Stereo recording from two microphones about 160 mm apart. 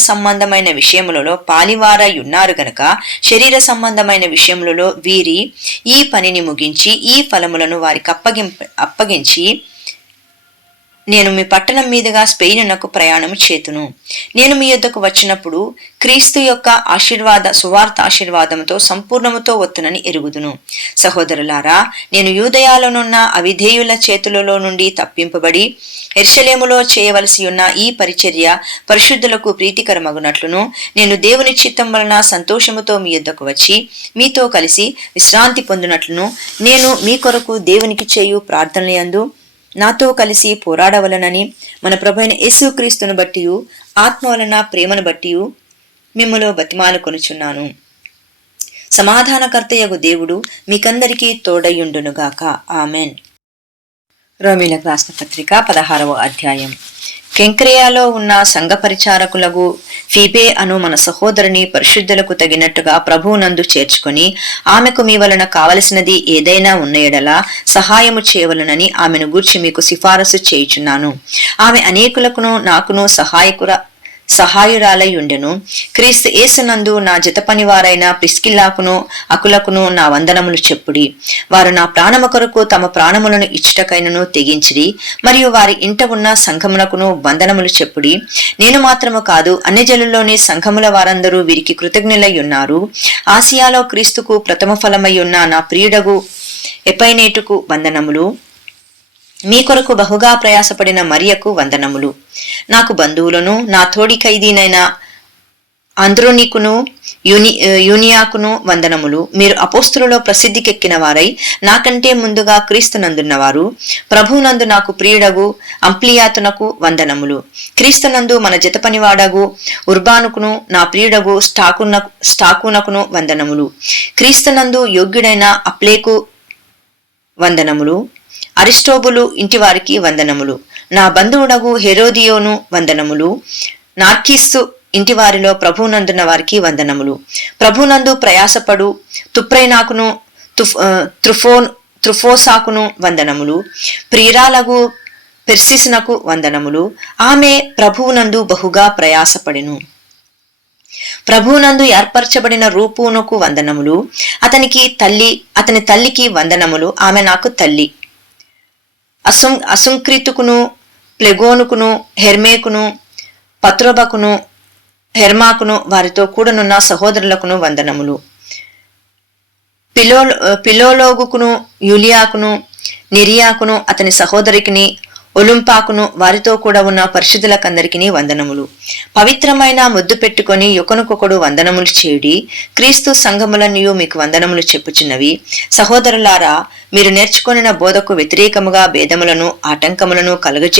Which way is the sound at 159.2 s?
25° right (ahead or behind).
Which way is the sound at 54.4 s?
25° right (ahead or behind).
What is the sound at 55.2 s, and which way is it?
Speech, 40° right (ahead or behind).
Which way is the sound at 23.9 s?
30° right (ahead or behind).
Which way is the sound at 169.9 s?
25° right (ahead or behind).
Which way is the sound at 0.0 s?
35° right (ahead or behind).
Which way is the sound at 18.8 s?
30° right (ahead or behind).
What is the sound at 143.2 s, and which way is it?
Speech, 30° right (ahead or behind).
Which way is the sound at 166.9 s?
30° right (ahead or behind).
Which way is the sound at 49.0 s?
25° right (ahead or behind).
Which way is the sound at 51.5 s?
30° right (ahead or behind).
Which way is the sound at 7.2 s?
30° right (ahead or behind).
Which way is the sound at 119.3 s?
30° right (ahead or behind).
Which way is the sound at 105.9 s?
25° right (ahead or behind).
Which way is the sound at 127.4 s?
30° right (ahead or behind).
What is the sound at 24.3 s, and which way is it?
Speech, 45° right (ahead or behind).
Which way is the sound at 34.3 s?
30° right (ahead or behind).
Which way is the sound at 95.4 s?
25° right (ahead or behind).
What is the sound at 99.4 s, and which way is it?
Speech, 35° right (ahead or behind).